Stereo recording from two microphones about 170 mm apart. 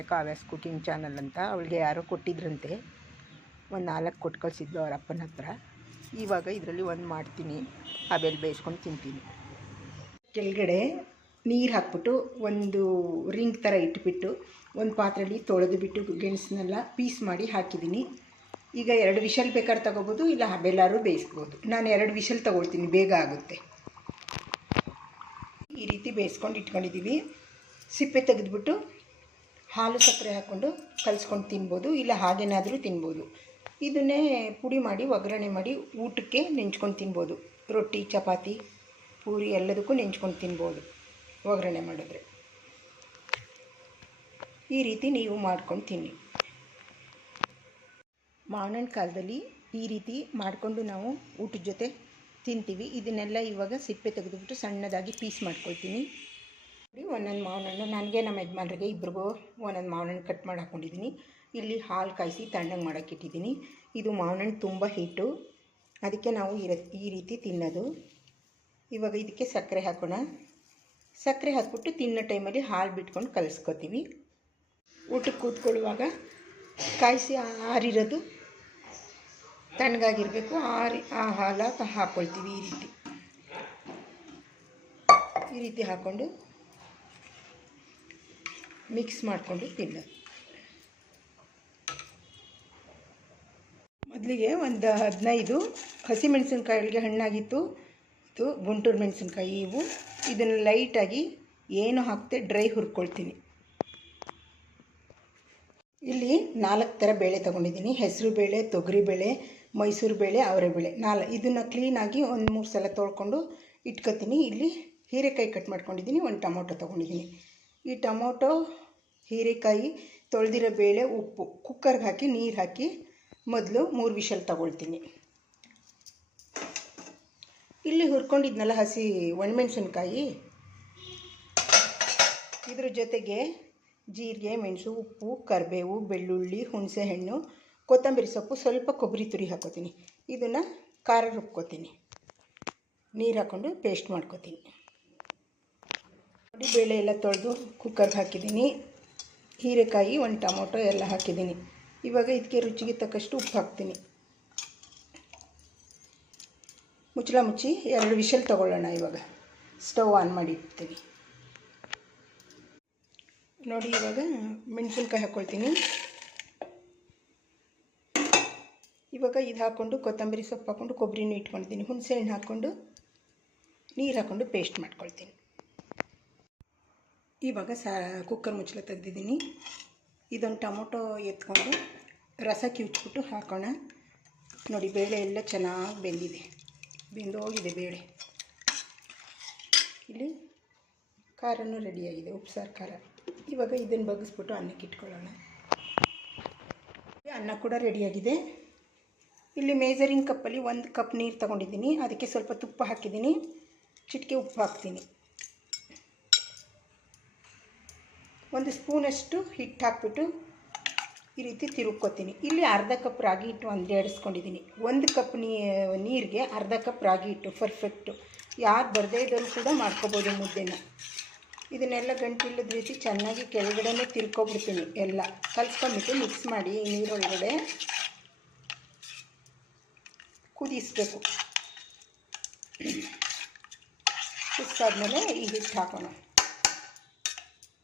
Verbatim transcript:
Kavya's cooking channel ಅಂತ. ಅವಳಿಗೆ ಯಾರೋ ಕೊಟ್ಟಿದ್ರಂತೆ, ಒಂದು ನಾಲ್ಕು ಕೊಟ್ಟು ಕಳಿಸಿದ್ದು ಅವ್ರ ಅಪ್ಪನ ಹತ್ರ. ಇವಾಗ ಇದರಲ್ಲಿ ಒಂದು ಮಾಡ್ತೀನಿ, ಆಮೇಲೆ ಬೇಯಿಸ್ಕೊಂಡು ತಿಂತೀನಿ. ಕೆಳಗಡೆ ನೀರು ಹಾಕ್ಬಿಟ್ಟು ಒಂದು ರಿಂಗ್ ಥರ ಇಟ್ಬಿಟ್ಟು ಒಂದು ಪಾತ್ರೆಯಲ್ಲಿ ತೊಳೆದು ಬಿಟ್ಟು ಗೆಣಸನ್ನೆಲ್ಲ ಪೀಸ್ ಮಾಡಿ ಹಾಕಿದ್ದೀನಿ. ಈಗ ಎರಡು ವಿಷಲ್ ಬೇಕಾದ್ರೆ ತೊಗೋಬೋದು, ಇಲ್ಲ ಬೆಲ್ಲಾರು ಬೇಯಿಸ್ಬೋದು. ನಾನು ಎರಡು ವಿಷಲ್ ತೊಗೊಳ್ತೀನಿ, ಬೇಗ ಆಗುತ್ತೆ. ಈ ರೀತಿ ಬೇಯಿಸ್ಕೊಂಡು ಇಟ್ಕೊಂಡಿದ್ದೀವಿ. ಸಿಪ್ಪೆ ತೆಗೆದುಬಿಟ್ಟು ಹಾಲು ಸಕ್ಕರೆ ಹಾಕ್ಕೊಂಡು ಕಲಿಸ್ಕೊಂಡು ತಿನ್ಬೋದು, ಇಲ್ಲ ಹಾಗೇನಾದರೂ ತಿನ್ಬೋದು. ಇದನ್ನೇ ಪುಡಿ ಮಾಡಿ ಒಗ್ಗರಣೆ ಮಾಡಿ ಊಟಕ್ಕೆ ನೆಂಚ್ಕೊಂಡು ತಿನ್ಬೋದು. ರೊಟ್ಟಿ, ಚಪಾತಿ, ಪೂರಿ ಎಲ್ಲದಕ್ಕೂ ನೆಂಚ್ಕೊಂಡು ತಿನ್ಬೋದು ಒಗ್ಗರಣೆ ಮಾಡಿದ್ರೆ. ಈ ರೀತಿ ನೀವು ಮಾಡ್ಕೊಂಡು ತಿನ್ನಿ. ಮಾವಿನ ಕಾಲದಲ್ಲಿ ಈ ರೀತಿ ಮಾಡಿಕೊಂಡು ನಾವು ಊಟದ ಜೊತೆ ತಿಂತೀವಿ. ಇದನ್ನೆಲ್ಲ ಇವಾಗ ಸಿಪ್ಪೆ ತೆಗೆದುಬಿಟ್ಟು ಸಣ್ಣದಾಗಿ ಪೀಸ್ ಮಾಡ್ಕೊಳ್ತೀನಿ. ಒಂದೊಂದು ಮಾವಿನ ಹಣ್ಣು ನನಗೆ ನಮ್ಮ ಯಜಮಾನ್ರಿಗೆ ಇಬ್ರಿಗೂ ಒಂದೊಂದು ಮಾವಿನ ಹಣ್ಣು ಕಟ್ ಮಾಡಿ ಹಾಕ್ಕೊಂಡಿದ್ದೀನಿ. ಇಲ್ಲಿ ಹಾಲು ಕಾಯಿಸಿ ತಣ್ಣಗೆ ಮಾಡೋಕ್ಕೆ ಇಟ್ಟಿದ್ದೀನಿ. ಇದು ಮಾವಿನ ಹಣ್ಣು ತುಂಬ ಹೀಟು, ಅದಕ್ಕೆ ನಾವು ಈ ರೀತಿ ತಿನ್ನೋದು. ಇವಾಗ ಇದಕ್ಕೆ ಸಕ್ಕರೆ ಹಾಕೋಣ. ಸಕ್ಕರೆ ಹಾಕ್ಬಿಟ್ಟು ತಿನ್ನೋ ಟೈಮಲ್ಲಿ ಹಾಲು ಬಿಟ್ಕೊಂಡು ಕಲಿಸ್ಕೊತೀವಿ. ಊಟಕ್ಕೆ ಕೂತ್ಕೊಳ್ಳುವಾಗ ಕಾಯಿಸಿ ಆರಿರೋದು ತಣ್ಣಗಾಗಿರಬೇಕು, ಆರಿ ಆ ಹಾಲು ಹಾಕ್ಕೊಳ್ತೀವಿ. ಈ ರೀತಿ ಈ ರೀತಿ ಹಾಕ್ಕೊಂಡು ಮಿಕ್ಸ್ ಮಾಡಿಕೊಂಡು ತಿನ್ನೋದು. ಮೊದಲಿಗೆ ಒಂದು ಹದಿನೈದು ಹಸಿಮೆಣಸಿನ್ಕಾಯಿಗೆ ಹಣ್ಣಾಗಿತ್ತು. ಇದು ಗುಂಟೂರು ಮೆಣಸಿನ್ಕಾಯಿ. ಇವು ಇದನ್ನು ಲೈಟಾಗಿ ಏನು ಹಾಕ್ತೆ ಡ್ರೈ ಹುರ್ಕೊಳ್ತೀನಿ. ಇಲ್ಲಿ ನಾಲ್ಕು ಥರ ಬೇಳೆ ತೊಗೊಂಡಿದ್ದೀನಿ. ಹೆಸರು ಬೇಳೆ, ತೊಗರಿ ಬೇಳೆ, ಮೈಸೂರು ಬೇಳೆ, ಅವರೆ ಬೇಳೆ. ನಾಲ್ಕು ಇದನ್ನು ಕ್ಲೀನಾಗಿ ಒಂದು ಮೂರು ಸಲ ತೊಳ್ಕೊಂಡು ಇಟ್ಕೊತೀನಿ. ಇಲ್ಲಿ ಹೀರೆಕಾಯಿ ಕಟ್ ಮಾಡ್ಕೊಂಡಿದ್ದೀನಿ, ಒಂದು ಟೊಮೊಟೊ ತೊಗೊಂಡಿದ್ದೀನಿ. ಈ ಟೊಮೊಟೊ, ಹೀರೆಕಾಯಿ, ತೊಳೆದಿರೋ ಬೇಳೆ, ಉಪ್ಪು ಕುಕ್ಕರ್ಗೆ ಹಾಕಿ ನೀರು ಹಾಕಿ ಮೊದಲು ಮೂರು ವಿಷಲ್ ತೊಗೊಳ್ತೀನಿ. ಇಲ್ಲಿ ಹುರ್ಕೊಂಡಿದ್ನಲ್ಲ ಹಸಿ ಒಣಮೆಣಸಿನ್ಕಾಯಿ, ಇದ್ರ ಜೊತೆಗೆ ಜೀರಿಗೆ, ಮೆಣಸು, ಉಪ್ಪು, ಕರಿಬೇವು, ಬೆಳ್ಳುಳ್ಳಿ, ಹುಣಸೆಹಣ್ಣು, ಕೊತ್ತಂಬರಿ ಸೊಪ್ಪು, ಸ್ವಲ್ಪ ಕೊಬ್ಬರಿ ತುರಿ ಹಾಕ್ಕೋತೀನಿ. ಇದನ್ನು ಖಾರ ರುಬ್ಕೋತೀನಿ. ನೀರು ಹಾಕ್ಕೊಂಡು ಪೇಸ್ಟ್ ಮಾಡ್ಕೋತೀನಿ. ನೋಡಿ, ಬೇಳೆ ಎಲ್ಲ ತೊಳೆದು ಕುಕ್ಕರ್ಗೆ ಹಾಕಿದ್ದೀನಿ. ಹೀರೆಕಾಯಿ, ಒಂದು ಟೊಮೊಟೊ ಎಲ್ಲ ಹಾಕಿದ್ದೀನಿ. ಇವಾಗ ಇದಕ್ಕೆ ರುಚಿಗೆ ತಕ್ಕಷ್ಟು ಉಪ್ಪು ಹಾಕ್ತೀನಿ. ಮುಚ್ಚಳ ಮುಚ್ಚಿ ಎರಡು ವಿಷಲ್ ತೊಗೊಳ್ಳೋಣ. ಇವಾಗ ಸ್ಟವ್ ಆನ್ ಮಾಡಿ ಇಡ್ತೀನಿ. ನೋಡಿ, ಇವಾಗ ಮೆಣಸಿನ್ಕಾಯಿ ಹಾಕ್ಕೊಳ್ತೀನಿ. ಇವಾಗ ಇದು ಹಾಕ್ಕೊಂಡು ಕೊತ್ತಂಬರಿ ಸೊಪ್ಪು ಹಾಕ್ಕೊಂಡು ಕೊಬ್ಬರಿನೂ ಇಟ್ಕೊಳ್ತೀನಿ. ಹುಣಸೆ ಹಣ್ಣು ಹಾಕ್ಕೊಂಡು ನೀರು ಹಾಕ್ಕೊಂಡು ಪೇಸ್ಟ್ ಮಾಡ್ಕೊಳ್ತೀನಿ. ಇವಾಗ ಸಾ ಕುಕ್ಕರ್ ಮುಚ್ಚಳ ತೆಗೆದಿದ್ದೀನಿ. ಇದೊಂದು ಟೊಮೊಟೊ ಎತ್ಕೊಂಡು ರಸ ಕಿವುಚ್ಬಿಟ್ಟು ಹಾಕೋಣ. ನೋಡಿ, ಬೇಳೆ ಎಲ್ಲ ಚೆನ್ನಾಗಿ ಬೆಂದಿದೆ, ಬೆಂದೋಗಿದೆ ಬೇಳೆ. ಇಲ್ಲಿ ಖಾರನೂ ರೆಡಿಯಾಗಿದೆ, ಉಪ್ಸಾರು ಖಾರ. ಇವಾಗ ಇದನ್ನು ಬಗ್ಗಿಸ್ಬಿಟ್ಟು ಅನ್ನಕ್ಕೆ ಇಟ್ಕೊಳ್ಳೋಣ. ಅನ್ನ ಕೂಡ ರೆಡಿಯಾಗಿದೆ. ಇಲ್ಲಿ ಮೇಜರಿಂಗ್ ಕಪ್ಪಲ್ಲಿ ಒಂದು ಕಪ್ ನೀರು ತೊಗೊಂಡಿದ್ದೀನಿ. ಅದಕ್ಕೆ ಸ್ವಲ್ಪ ತುಪ್ಪ ಹಾಕಿದ್ದೀನಿ, ಚಿಟಿಕೆ ಉಪ್ಪು ಹಾಕ್ತೀನಿ. ಒಂದು ಸ್ಪೂನಷ್ಟು ಹಿಟ್ಟು ಹಾಕ್ಬಿಟ್ಟು ಈ ರೀತಿ ತಿರುಗ್ಕೊತೀನಿ. ಇಲ್ಲಿ ಅರ್ಧ ಕಪ್ ರಾಗಿ ಹಿಟ್ಟು ಒಂದು ಎಡಿಸ್ಕೊಂಡಿದ್ದೀನಿ. ಒಂದು ಕಪ್ ನೀರಿಗೆ ಅರ್ಧ ಕಪ್ ರಾಗಿ ಹಿಟ್ಟು ಪರ್ಫೆಕ್ಟು. ಯಾರು ಬರದೇ ಇದ್ದರೂ ಕೂಡ ಮಾಡ್ಕೊಬೋದು ಮುದ್ದೆನ. ಇದನ್ನೆಲ್ಲ ಗಂಟಿಲ್ಲದ ರೀತಿ ಚೆನ್ನಾಗಿ ಕೆಳಗಡೆನೇ ತಿರ್ಕೊಬಿಡ್ತೀನಿ. ಎಲ್ಲ ಕಲಿಸ್ಕೊಂಡ್ಬಿಟ್ಟು ಮಿಕ್ಸ್ ಮಾಡಿ ಈ ನೀರೊಳಗಡೆ ಕುದಿಸಬೇಕು. ಕುದಿಸಾದ್ಮೇಲೆ ಈ ಹಿಟ್ಟು ಹಾಕೋಣ.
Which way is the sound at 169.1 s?
5° right (ahead or behind).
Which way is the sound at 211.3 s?
5° right (ahead or behind).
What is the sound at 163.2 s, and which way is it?
A woman's voice, centre (ahead or behind).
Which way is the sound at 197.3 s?
10° right (ahead or behind).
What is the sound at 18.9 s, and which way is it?
Speech, 10° right (ahead or behind).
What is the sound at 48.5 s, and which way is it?
Speech, 10° right (ahead or behind).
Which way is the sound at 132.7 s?
5° right (ahead or behind).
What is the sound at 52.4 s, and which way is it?
A woman's voice, 35° right (ahead or behind).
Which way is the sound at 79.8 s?
5° right (ahead or behind).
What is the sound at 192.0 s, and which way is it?
Speech, 30° right (ahead or behind).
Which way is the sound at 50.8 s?
10° right (ahead or behind).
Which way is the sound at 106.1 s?
5° right (ahead or behind).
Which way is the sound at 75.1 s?
10° right (ahead or behind).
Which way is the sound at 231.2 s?
5° right (ahead or behind).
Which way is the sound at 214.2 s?
5° right (ahead or behind).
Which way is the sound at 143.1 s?
10° right (ahead or behind).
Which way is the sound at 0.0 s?
10° left (ahead or behind).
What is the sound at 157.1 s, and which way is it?
Speech, 5° right (ahead or behind).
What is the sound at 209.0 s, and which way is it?
A woman's voice, 5° right (ahead or behind).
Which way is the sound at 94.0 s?
5° right (ahead or behind).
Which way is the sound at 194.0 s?
30° right (ahead or behind).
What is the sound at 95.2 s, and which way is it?
Speech, 5° right (ahead or behind).